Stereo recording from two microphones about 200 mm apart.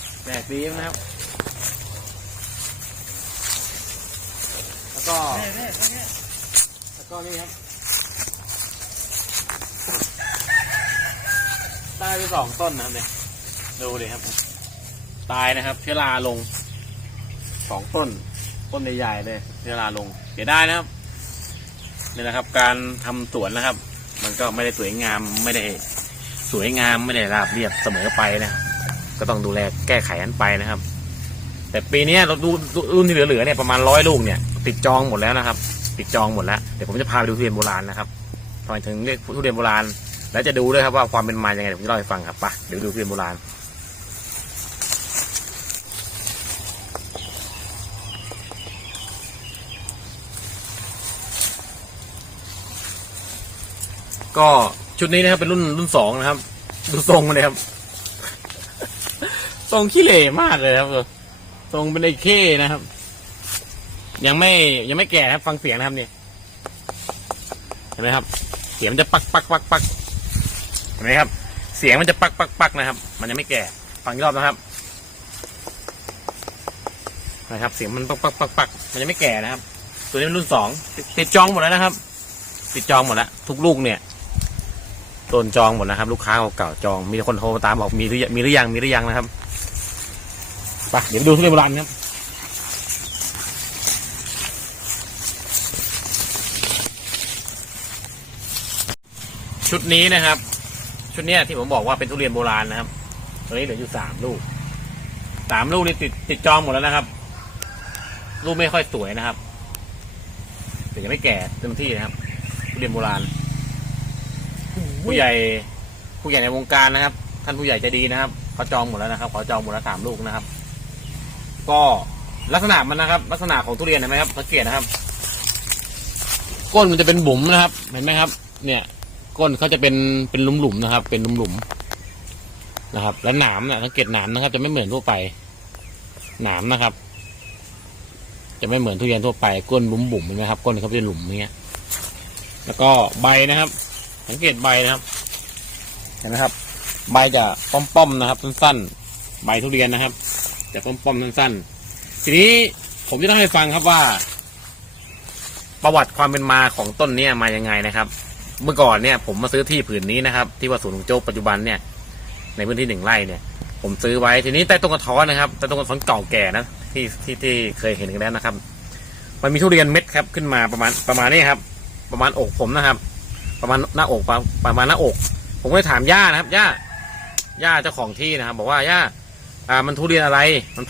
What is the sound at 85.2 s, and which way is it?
Speech, centre (ahead or behind).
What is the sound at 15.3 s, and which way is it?
A man's voice, 5° left (ahead or behind).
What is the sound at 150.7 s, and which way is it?
Speech, 50° left (ahead or behind).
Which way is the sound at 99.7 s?
Centre (ahead or behind).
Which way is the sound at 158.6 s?
Centre (ahead or behind).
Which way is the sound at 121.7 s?
15° right (ahead or behind).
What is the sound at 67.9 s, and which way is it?
Speech, 25° left (ahead or behind).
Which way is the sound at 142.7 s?
30° right (ahead or behind).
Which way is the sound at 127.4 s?
30° right (ahead or behind).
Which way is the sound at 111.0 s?
15° right (ahead or behind).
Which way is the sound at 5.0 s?
Centre (ahead or behind).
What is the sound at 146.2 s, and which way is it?
Speech, 15° left (ahead or behind).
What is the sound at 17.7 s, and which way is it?
A man's voice, 15° left (ahead or behind).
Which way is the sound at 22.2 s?
5° left (ahead or behind).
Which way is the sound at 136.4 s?
35° right (ahead or behind).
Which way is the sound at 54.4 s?
10° left (ahead or behind).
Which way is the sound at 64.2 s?
30° left (ahead or behind).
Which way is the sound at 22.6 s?
Centre (ahead or behind).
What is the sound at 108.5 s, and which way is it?
Speech, centre (ahead or behind).